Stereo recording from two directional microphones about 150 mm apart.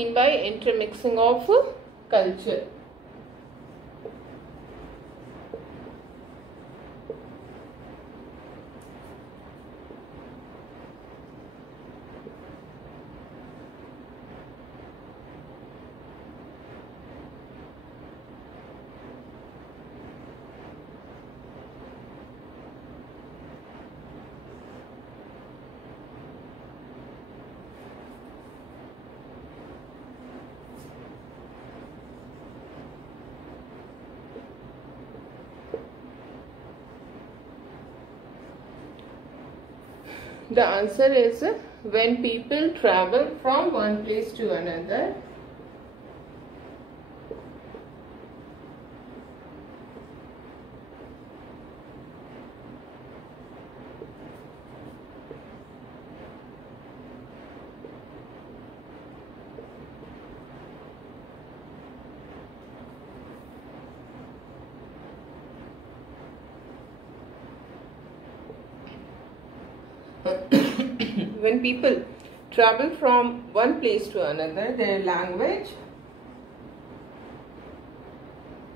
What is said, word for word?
by intermixing of culture. The answer is when people travel from one place to another. When people travel from one place to another, their language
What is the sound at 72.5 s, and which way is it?
A woman's voice, 35° right (ahead or behind).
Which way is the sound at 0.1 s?
40° right (ahead or behind).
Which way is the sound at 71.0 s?
40° right (ahead or behind).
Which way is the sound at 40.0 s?
30° right (ahead or behind).